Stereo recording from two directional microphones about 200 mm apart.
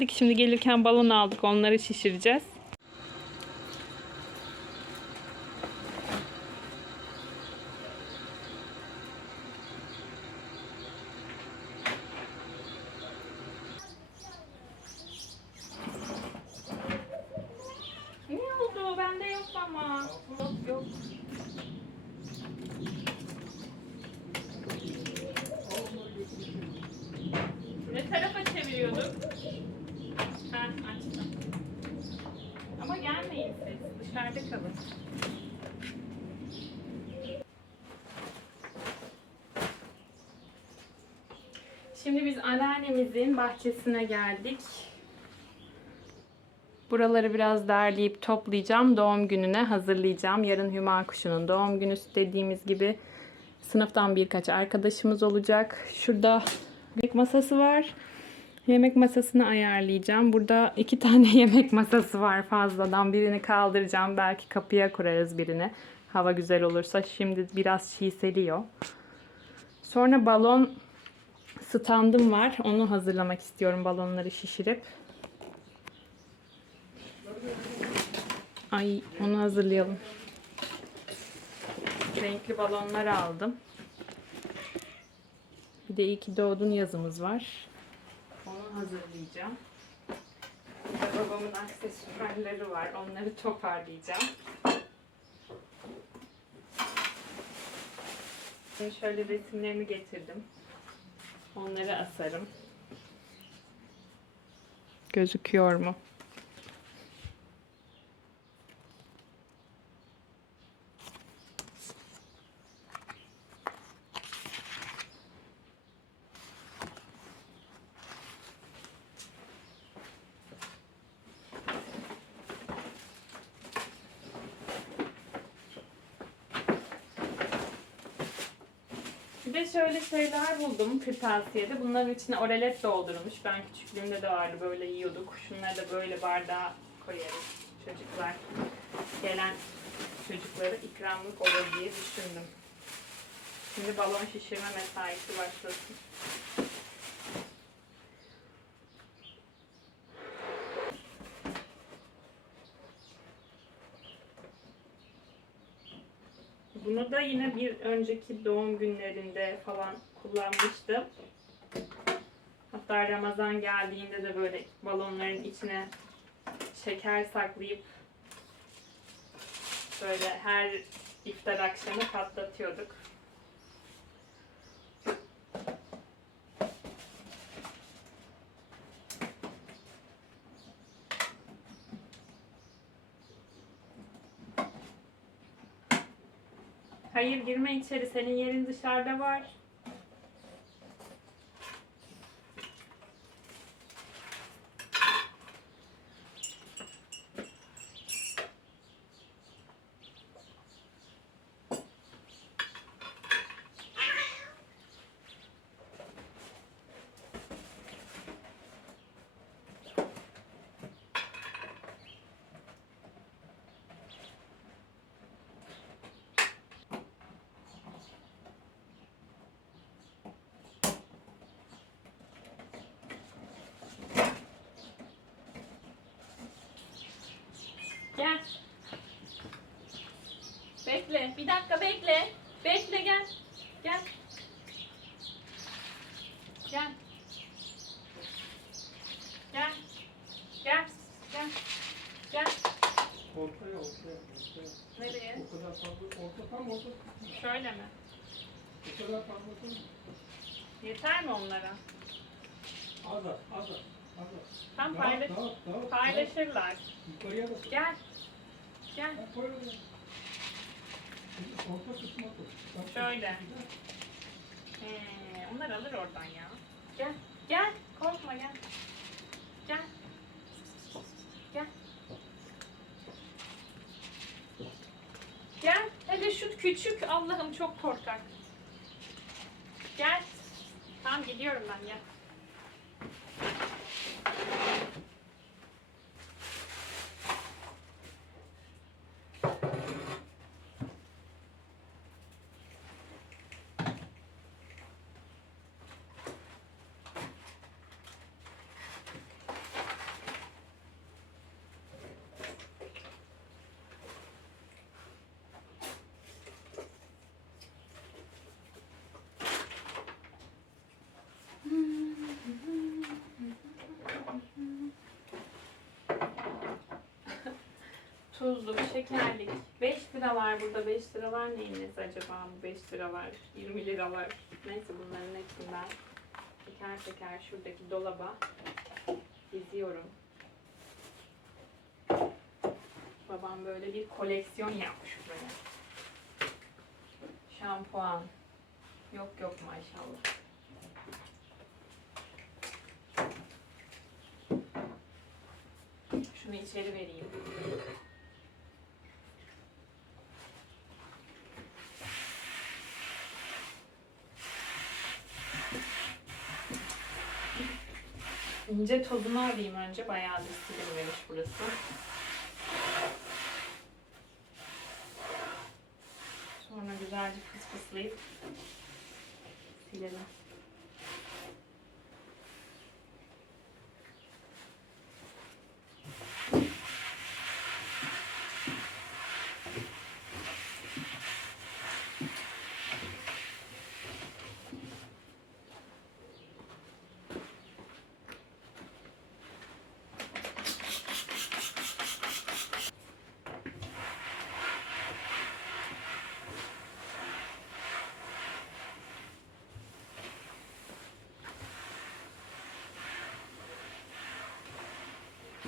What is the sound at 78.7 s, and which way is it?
Speech, centre (ahead or behind).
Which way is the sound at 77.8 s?
50° right (ahead or behind).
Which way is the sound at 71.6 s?
20° left (ahead or behind).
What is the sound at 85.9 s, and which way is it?
Speech, 20° left (ahead or behind).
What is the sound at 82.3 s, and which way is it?
Speech, 5° right (ahead or behind).